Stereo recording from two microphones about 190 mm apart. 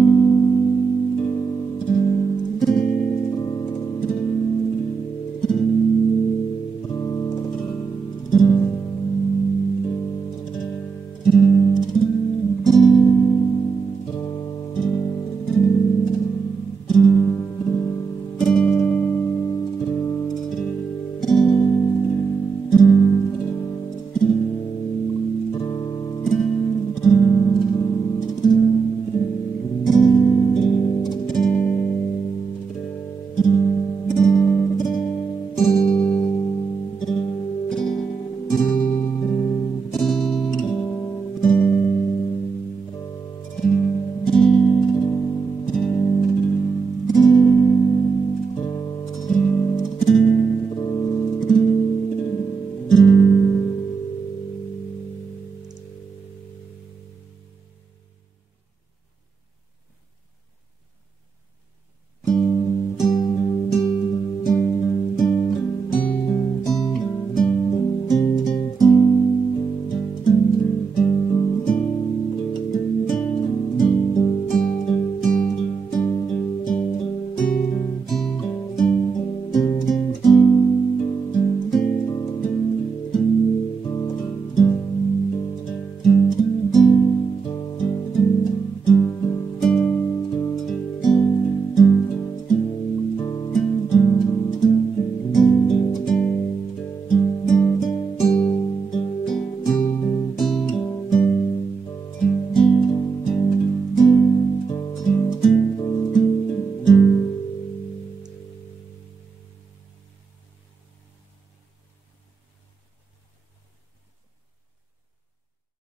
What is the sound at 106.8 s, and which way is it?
Music, 5° left (ahead or behind).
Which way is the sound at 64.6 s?
15° left (ahead or behind).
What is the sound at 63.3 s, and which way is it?
Music, 25° left (ahead or behind).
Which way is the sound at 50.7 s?
15° left (ahead or behind).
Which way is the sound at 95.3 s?
Centre (ahead or behind).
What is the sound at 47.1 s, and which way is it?
Music, 20° left (ahead or behind).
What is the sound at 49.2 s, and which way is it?
Music, 5° left (ahead or behind).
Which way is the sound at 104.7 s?
15° left (ahead or behind).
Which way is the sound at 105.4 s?
5° left (ahead or behind).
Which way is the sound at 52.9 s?
5° left (ahead or behind).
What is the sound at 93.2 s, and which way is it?
Music, 15° left (ahead or behind).